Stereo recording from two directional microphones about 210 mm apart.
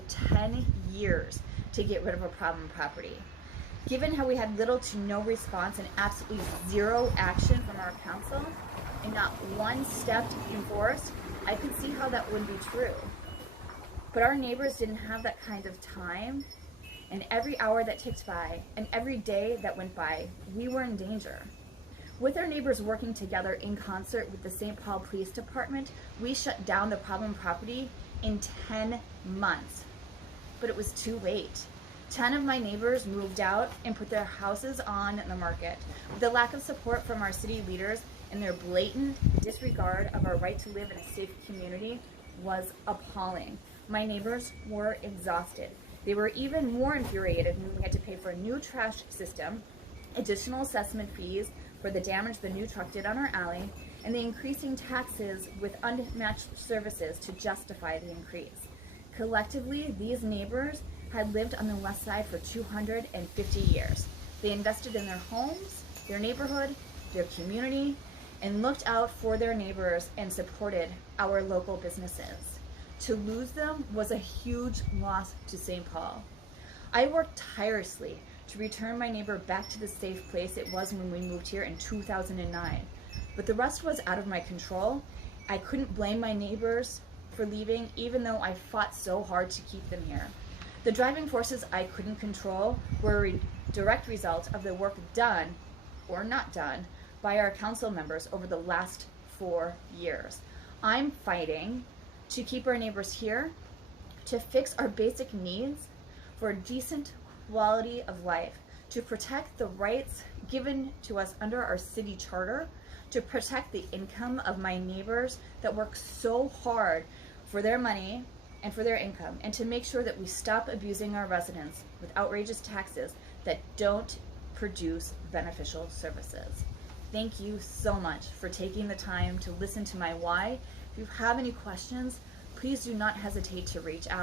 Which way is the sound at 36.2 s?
10° right (ahead or behind).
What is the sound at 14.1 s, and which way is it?
A woman's voice, 15° right (ahead or behind).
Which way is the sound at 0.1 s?
10° right (ahead or behind).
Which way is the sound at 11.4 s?
10° right (ahead or behind).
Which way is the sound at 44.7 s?
15° right (ahead or behind).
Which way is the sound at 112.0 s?
10° right (ahead or behind).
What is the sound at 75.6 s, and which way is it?
A woman's voice, 10° right (ahead or behind).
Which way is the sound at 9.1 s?
10° right (ahead or behind).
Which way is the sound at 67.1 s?
10° right (ahead or behind).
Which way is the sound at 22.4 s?
10° right (ahead or behind).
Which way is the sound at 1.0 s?
10° right (ahead or behind).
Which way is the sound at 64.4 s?
15° right (ahead or behind).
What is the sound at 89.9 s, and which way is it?
A woman's voice, 10° right (ahead or behind).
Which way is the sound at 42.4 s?
15° right (ahead or behind).